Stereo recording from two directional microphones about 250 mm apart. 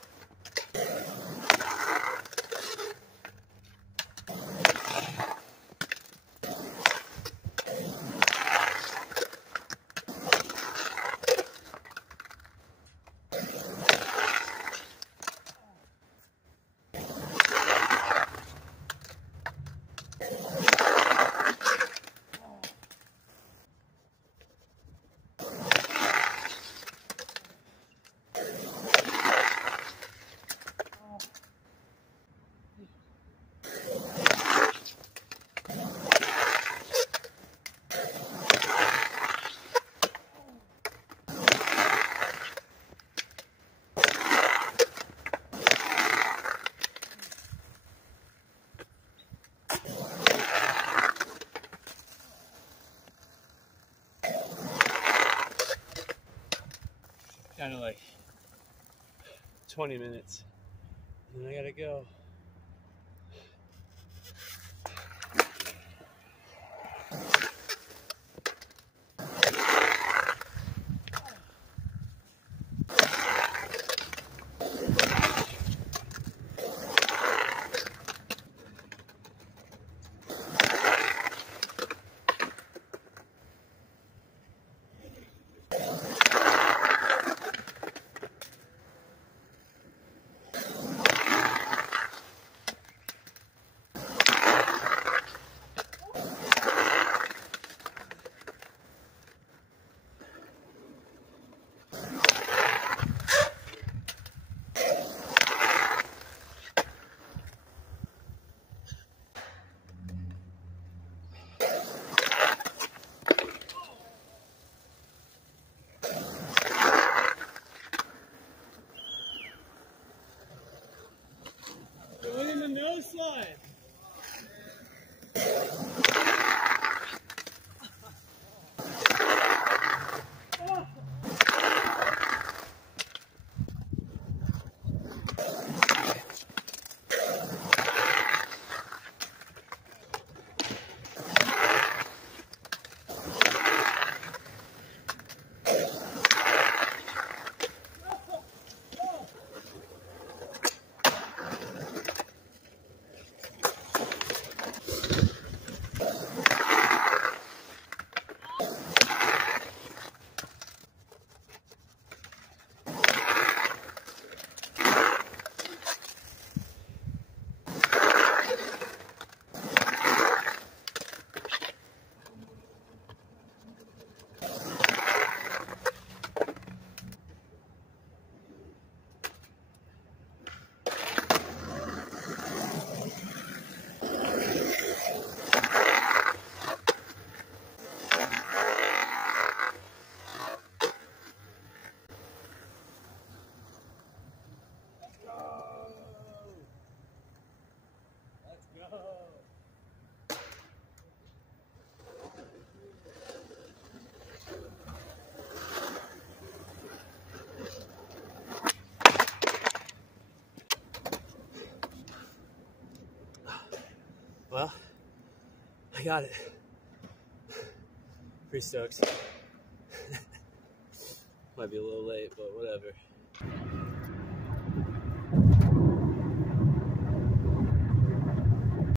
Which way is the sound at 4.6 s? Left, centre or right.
Centre.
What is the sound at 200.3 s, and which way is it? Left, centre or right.
Arrow, centre.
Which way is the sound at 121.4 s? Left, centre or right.
Centre.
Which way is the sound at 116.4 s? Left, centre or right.
Centre.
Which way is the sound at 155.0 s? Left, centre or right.
Right.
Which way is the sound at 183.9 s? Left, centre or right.
Right.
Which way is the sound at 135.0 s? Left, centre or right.
Centre.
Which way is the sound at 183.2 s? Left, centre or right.
Left.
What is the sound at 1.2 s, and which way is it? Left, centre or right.
Skateboard, centre.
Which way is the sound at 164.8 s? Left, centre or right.
Centre.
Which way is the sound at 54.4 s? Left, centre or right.
Centre.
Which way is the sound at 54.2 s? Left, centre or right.
Right.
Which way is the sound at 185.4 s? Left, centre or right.
Centre.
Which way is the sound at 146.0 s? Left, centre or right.
Centre.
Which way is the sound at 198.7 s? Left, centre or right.
Centre.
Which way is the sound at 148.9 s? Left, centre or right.
Right.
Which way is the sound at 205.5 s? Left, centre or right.
Centre.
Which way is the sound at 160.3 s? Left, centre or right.
Centre.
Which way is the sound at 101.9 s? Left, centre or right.
Centre.